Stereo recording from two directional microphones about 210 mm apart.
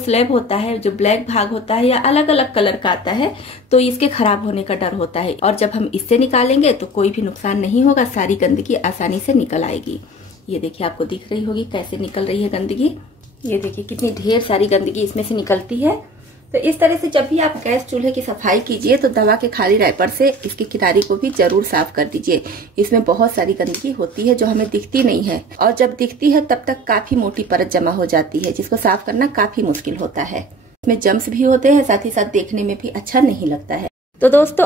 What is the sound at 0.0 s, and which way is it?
Speech, 30° left (ahead or behind).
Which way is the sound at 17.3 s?
35° right (ahead or behind).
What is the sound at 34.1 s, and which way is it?
Speech, 10° left (ahead or behind).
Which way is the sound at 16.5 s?
10° right (ahead or behind).